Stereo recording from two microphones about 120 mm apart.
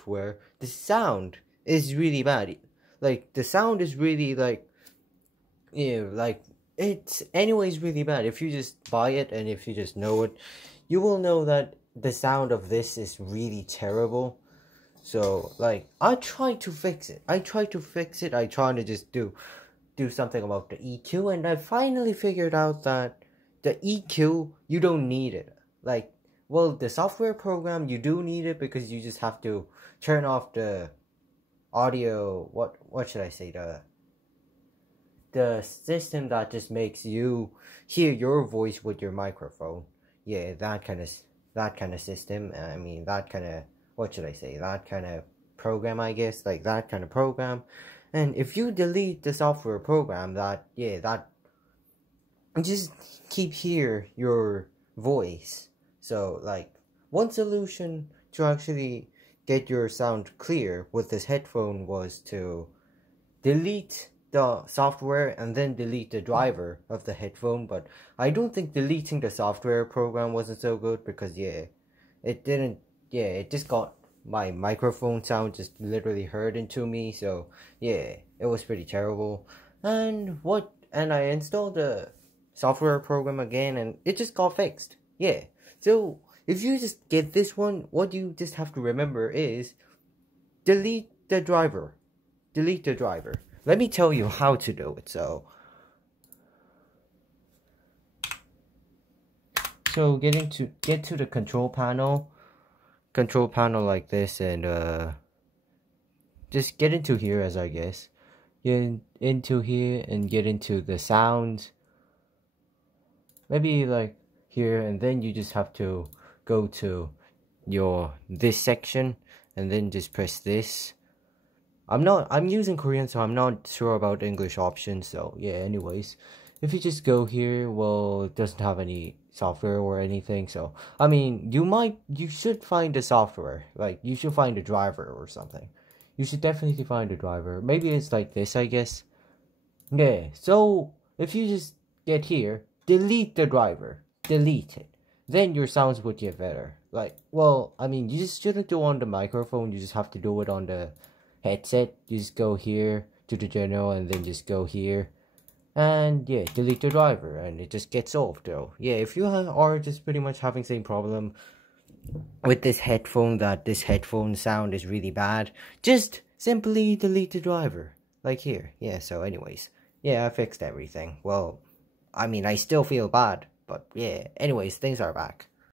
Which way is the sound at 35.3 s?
15° right (ahead or behind).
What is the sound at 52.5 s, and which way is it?
Speech, 30° right (ahead or behind).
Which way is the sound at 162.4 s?
15° right (ahead or behind).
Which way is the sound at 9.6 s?
15° left (ahead or behind).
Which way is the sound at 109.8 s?
35° right (ahead or behind).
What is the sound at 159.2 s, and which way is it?
Speech, 35° right (ahead or behind).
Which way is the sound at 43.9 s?
15° right (ahead or behind).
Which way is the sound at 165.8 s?
5° right (ahead or behind).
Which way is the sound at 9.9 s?
Centre (ahead or behind).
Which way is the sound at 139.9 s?
40° right (ahead or behind).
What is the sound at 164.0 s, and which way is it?
Speech, 5° left (ahead or behind).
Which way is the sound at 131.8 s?
25° right (ahead or behind).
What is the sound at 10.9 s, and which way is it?
Speech, 20° left (ahead or behind).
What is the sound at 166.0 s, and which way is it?
Speech, 25° right (ahead or behind).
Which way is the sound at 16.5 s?
25° right (ahead or behind).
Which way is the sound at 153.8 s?
35° right (ahead or behind).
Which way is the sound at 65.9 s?
10° right (ahead or behind).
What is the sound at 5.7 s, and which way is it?
Speech, 5° right (ahead or behind).